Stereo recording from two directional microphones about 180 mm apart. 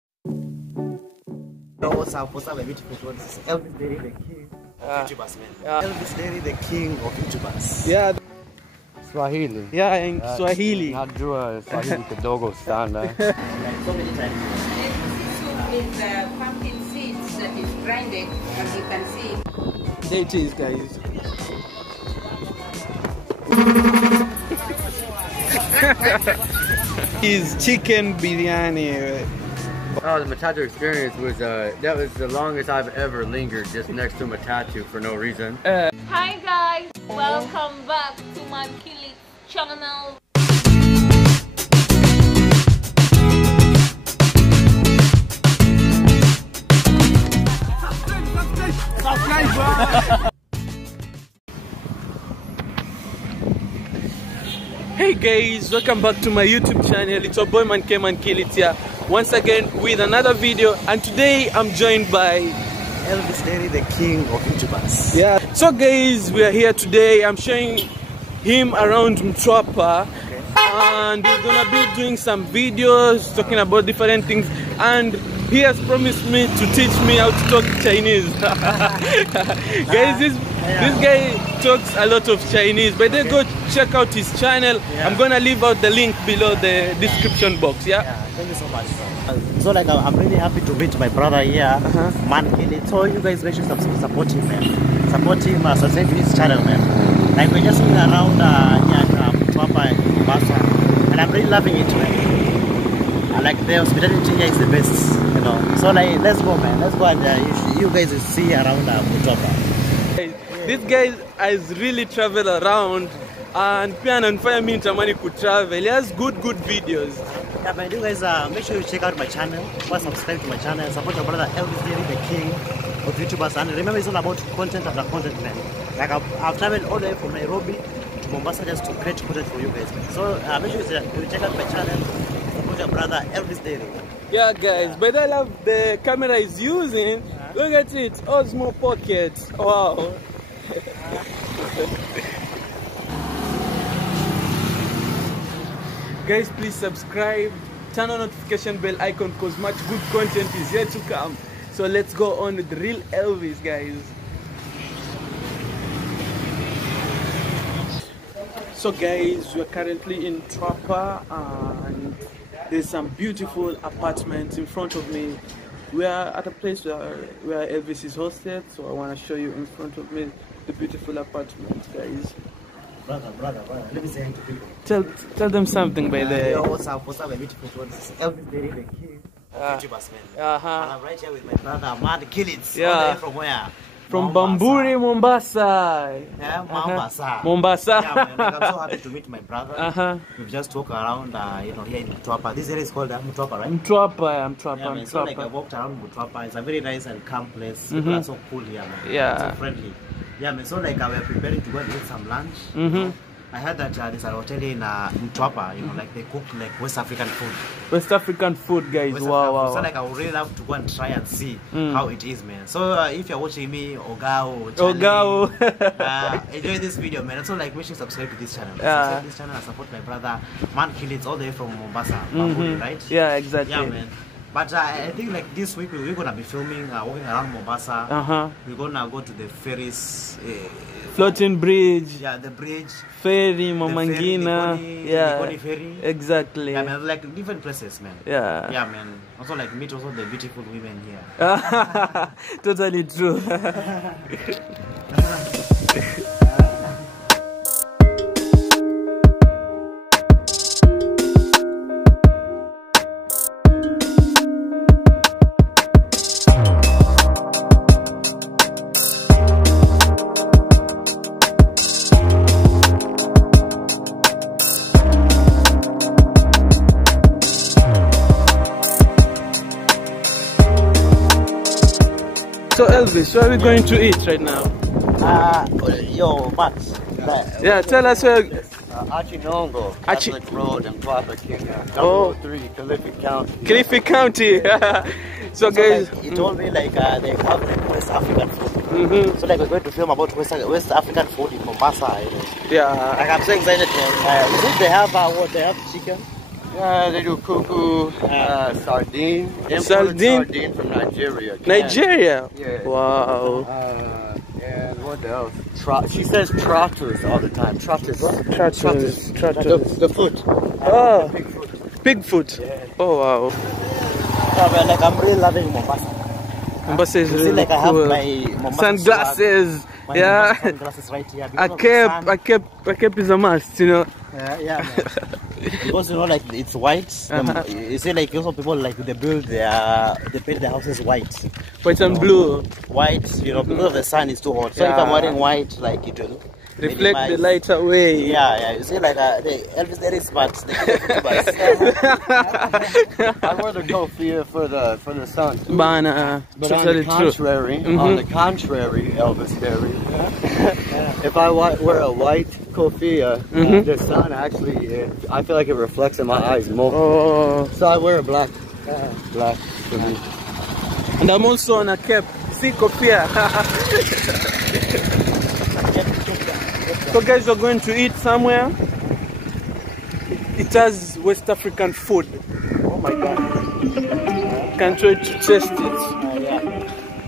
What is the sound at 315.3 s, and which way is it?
Speech, 15° left (ahead or behind).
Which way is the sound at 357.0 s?
10° left (ahead or behind).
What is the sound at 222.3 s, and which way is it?
A man's voice, 10° left (ahead or behind).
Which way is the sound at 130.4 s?
Centre (ahead or behind).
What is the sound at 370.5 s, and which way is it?
Speech, centre (ahead or behind).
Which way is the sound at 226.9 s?
5° left (ahead or behind).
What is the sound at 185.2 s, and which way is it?
Speech, 5° right (ahead or behind).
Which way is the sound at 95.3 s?
Centre (ahead or behind).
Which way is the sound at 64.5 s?
30° left (ahead or behind).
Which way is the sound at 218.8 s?
10° left (ahead or behind).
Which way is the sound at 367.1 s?
10° right (ahead or behind).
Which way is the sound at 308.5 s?
15° left (ahead or behind).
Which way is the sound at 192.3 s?
20° right (ahead or behind).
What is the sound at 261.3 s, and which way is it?
Music, centre (ahead or behind).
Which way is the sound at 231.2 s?
10° left (ahead or behind).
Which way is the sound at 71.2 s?
40° right (ahead or behind).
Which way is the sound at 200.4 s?
15° right (ahead or behind).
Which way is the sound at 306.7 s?
10° right (ahead or behind).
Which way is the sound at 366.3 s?
50° left (ahead or behind).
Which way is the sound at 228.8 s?
Centre (ahead or behind).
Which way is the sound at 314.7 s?
Centre (ahead or behind).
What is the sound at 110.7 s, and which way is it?
Speech, 5° right (ahead or behind).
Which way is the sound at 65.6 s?
Centre (ahead or behind).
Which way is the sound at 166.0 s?
5° right (ahead or behind).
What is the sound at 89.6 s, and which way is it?
Speech, 25° right (ahead or behind).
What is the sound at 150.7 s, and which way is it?
Speech, 5° right (ahead or behind).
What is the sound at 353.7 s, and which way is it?
Speech, 5° right (ahead or behind).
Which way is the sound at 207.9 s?
10° left (ahead or behind).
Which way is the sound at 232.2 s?
15° right (ahead or behind).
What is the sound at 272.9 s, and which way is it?
Music, 10° left (ahead or behind).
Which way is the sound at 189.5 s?
Centre (ahead or behind).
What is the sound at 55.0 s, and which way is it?
Speech, 10° left (ahead or behind).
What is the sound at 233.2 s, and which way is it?
A man's voice, 10° left (ahead or behind).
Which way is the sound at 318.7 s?
Centre (ahead or behind).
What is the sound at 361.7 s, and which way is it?
Speech, 15° right (ahead or behind).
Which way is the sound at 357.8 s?
30° right (ahead or behind).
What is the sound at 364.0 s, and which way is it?
Vehicle, 55° right (ahead or behind).